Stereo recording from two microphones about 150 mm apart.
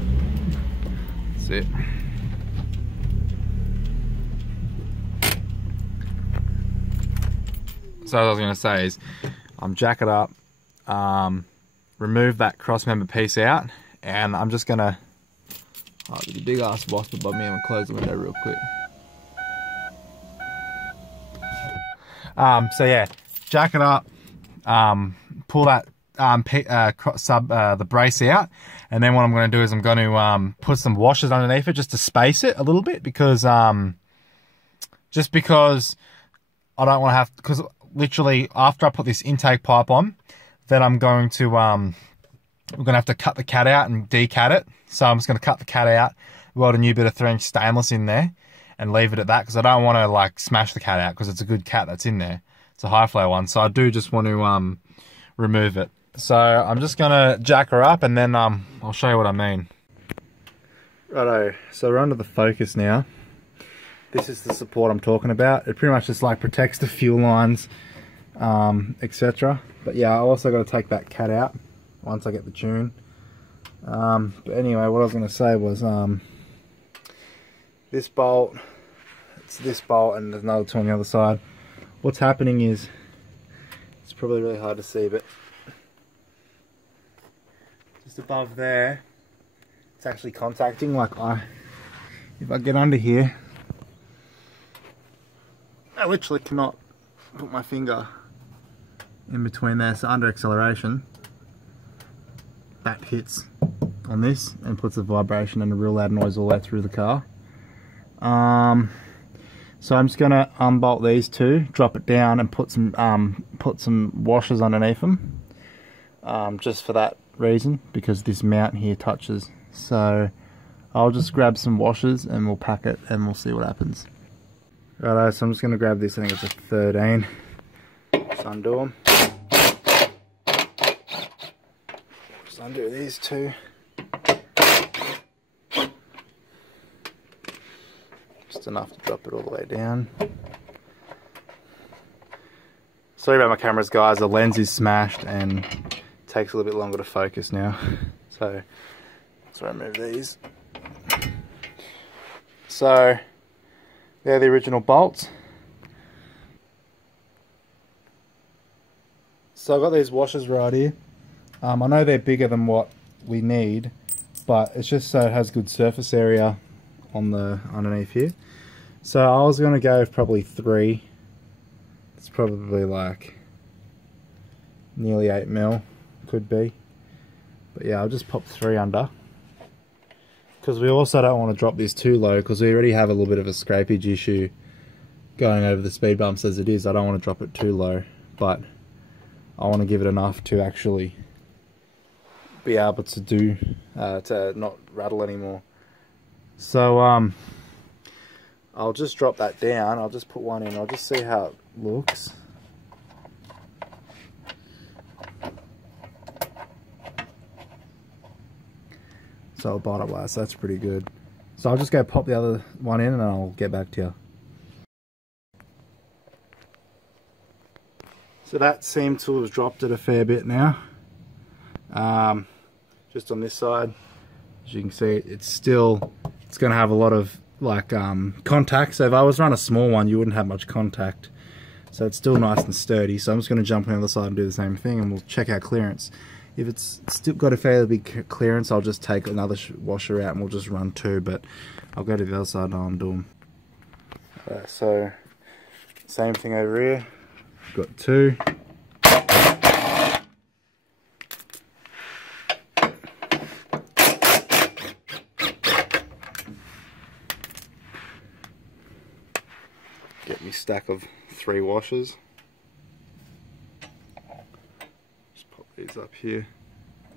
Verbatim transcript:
That's it. So what I was going to say is, I'm jack it up, um, remove that cross member piece out, and I'm just going to, oh, there's a big ass wasp above me. I'm going to close the window real quick. Um, so yeah, jack it up, um, pull that um, uh, sub uh, the brace out, and then what I'm going to do is I'm going to um, put some washers underneath it just to space it a little bit, because um, just because I don't want to have, because literally after I put this intake pipe on, then I'm going to um, we're going to have to cut the cat out and decat it. So I'm just going to cut the cat out, weld a new bit of three inch stainless in there, and leave it at that, because I don't want to like smash the cat out, because it's a good cat that's in there. It's a high flow one, so I do just want to um, remove it. So I'm just going to jack her up, and then um, I'll show you what I mean. Righto, so we're under the Focus now. This is the support I'm talking about. It pretty much just like protects the fuel lines, um, et cetera. But yeah, I also got to take that cat out once I get the tune. Um, but anyway, what I was going to say was um, this bolt, it's this bolt, and there's another two on the other side. What's happening is, it's probably really hard to see, but just above there, it's actually contacting. Like I, if I get under here, I literally cannot put my finger in between there. So under acceleration, that hits on this and puts a vibration and a real loud noise all the way through the car. Um, so I'm just gonna unbolt these two, drop it down, and put some um, put some washers underneath them, um, just for that reason, because this mount here touches. So I'll just grab some washers and we'll pack it and we'll see what happens. Righto, so I'm just gonna grab this. I think it's a thirteen. Just undo them. Just undo these two. Just enough to drop it all the way down. Sorry about my cameras, guys. The lens is smashed and it takes a little bit longer to focus now. So, let's remove these. So, they're the original bolts. So I've got these washers right here. Um, I know they're bigger than what we need, but it's just so it has good surface area on the underneath here. So I was going to go with probably three. It's probably like nearly eight mil, could be. But yeah, I'll just pop three under, because we also don't want to drop this too low, because we already have a little bit of a scrapage issue going over the speed bumps as it is. I don't want to drop it too low, but I want to give it enough to actually be able to do uh, to not rattle anymore. So um, I'll just drop that down. I'll just put one in. I'll just see how it looks. So bottom blast, that's pretty good. So I'll just go pop the other one in and then I'll get back to you. So that seemed to have dropped it a fair bit now. Um, just on this side, as you can see, it's still, it's going to have a lot of like um, contact. So if I was running a small one, you wouldn't have much contact. So it's still nice and sturdy. So I'm just going to jump on the other side and do the same thing, and we'll check our clearance. If it's still got a fairly big clearance, I'll just take another washer out and we'll just run two, but I'll go to the other side and I'll undo them. Uh, so, same thing over here. Got two. Get me stack of three washers. Just pop these up here.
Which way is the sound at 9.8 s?
15° left (ahead or behind).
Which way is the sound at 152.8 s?
20° left (ahead or behind).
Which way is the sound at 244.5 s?
15° right (ahead or behind).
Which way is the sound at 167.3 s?
5° left (ahead or behind).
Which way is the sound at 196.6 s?
20° left (ahead or behind).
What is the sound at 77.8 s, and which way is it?
Speech, 15° left (ahead or behind).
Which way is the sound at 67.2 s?
25° left (ahead or behind).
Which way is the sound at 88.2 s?
25° right (ahead or behind).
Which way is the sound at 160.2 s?
50° left (ahead or behind).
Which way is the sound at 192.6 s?
25° left (ahead or behind).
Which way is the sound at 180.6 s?
10° left (ahead or behind).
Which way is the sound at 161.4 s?
45° left (ahead or behind).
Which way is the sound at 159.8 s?
35° left (ahead or behind).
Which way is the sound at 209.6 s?
20° left (ahead or behind).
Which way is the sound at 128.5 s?
15° left (ahead or behind).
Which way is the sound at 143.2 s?
15° left (ahead or behind).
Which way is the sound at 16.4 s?
40° right (ahead or behind).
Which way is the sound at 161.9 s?
45° left (ahead or behind).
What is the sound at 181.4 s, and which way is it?
Speech, 25° left (ahead or behind).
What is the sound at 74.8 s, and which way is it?
Speech, 5° right (ahead or behind).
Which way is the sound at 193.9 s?
25° left (ahead or behind).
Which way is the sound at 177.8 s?
10° left (ahead or behind).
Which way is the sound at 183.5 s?
70° left (ahead or behind).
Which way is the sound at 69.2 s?
20° left (ahead or behind).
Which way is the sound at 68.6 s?
30° left (ahead or behind).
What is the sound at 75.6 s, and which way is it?
Speech, 30° left (ahead or behind).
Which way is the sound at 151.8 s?
35° left (ahead or behind).